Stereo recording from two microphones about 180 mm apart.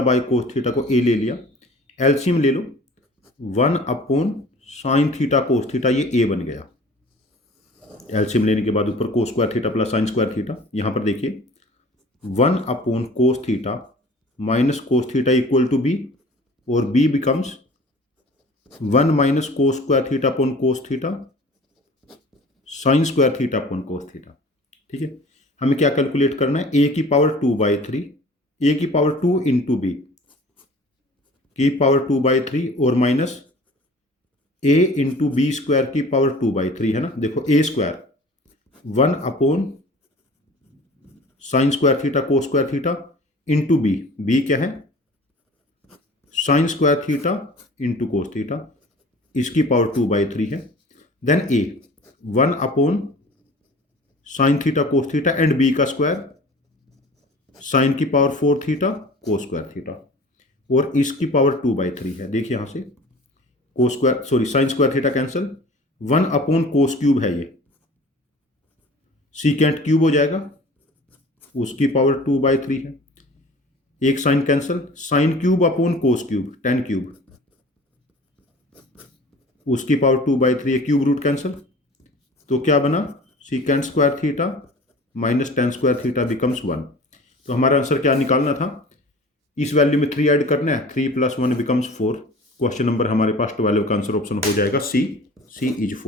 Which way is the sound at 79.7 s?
45° left (ahead or behind).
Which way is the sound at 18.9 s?
40° left (ahead or behind).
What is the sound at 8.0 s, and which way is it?
Speech, 40° left (ahead or behind).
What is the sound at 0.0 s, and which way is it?
Speech, 40° left (ahead or behind).